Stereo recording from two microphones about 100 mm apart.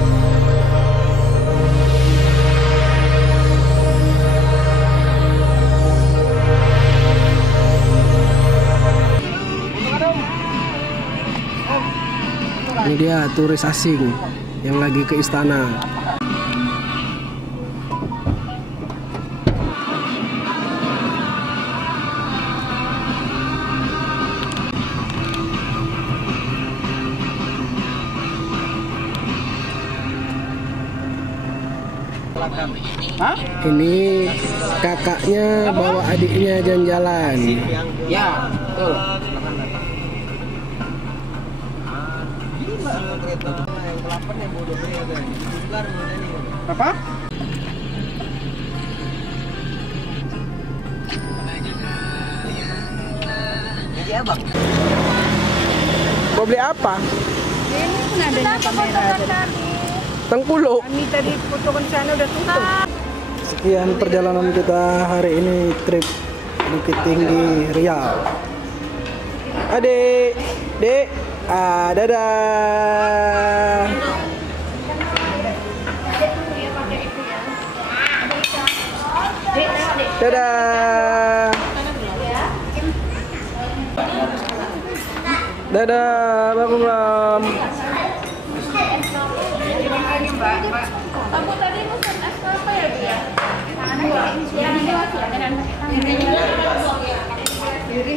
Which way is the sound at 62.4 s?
10° right (ahead or behind).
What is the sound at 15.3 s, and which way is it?
Speech, 25° right (ahead or behind).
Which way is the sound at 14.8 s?
45° right (ahead or behind).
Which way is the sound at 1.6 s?
Centre (ahead or behind).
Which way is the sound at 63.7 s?
10° right (ahead or behind).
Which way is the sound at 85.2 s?
10° right (ahead or behind).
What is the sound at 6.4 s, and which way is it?
Music, centre (ahead or behind).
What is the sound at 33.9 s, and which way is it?
Music, 45° right (ahead or behind).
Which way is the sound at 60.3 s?
15° right (ahead or behind).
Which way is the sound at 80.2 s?
15° right (ahead or behind).